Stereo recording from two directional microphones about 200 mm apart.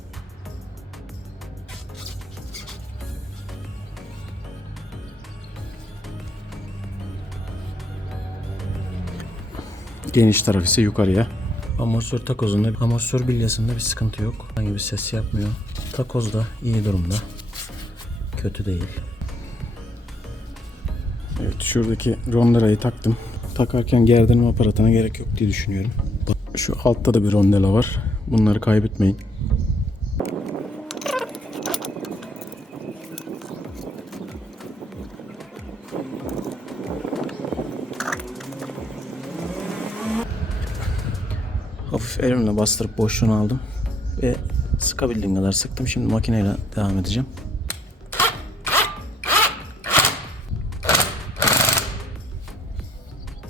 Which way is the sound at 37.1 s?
Centre (ahead or behind).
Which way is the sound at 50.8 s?
15° left (ahead or behind).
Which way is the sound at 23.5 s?
25° left (ahead or behind).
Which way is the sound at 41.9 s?
Centre (ahead or behind).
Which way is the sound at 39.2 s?
Centre (ahead or behind).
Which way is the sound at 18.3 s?
10° left (ahead or behind).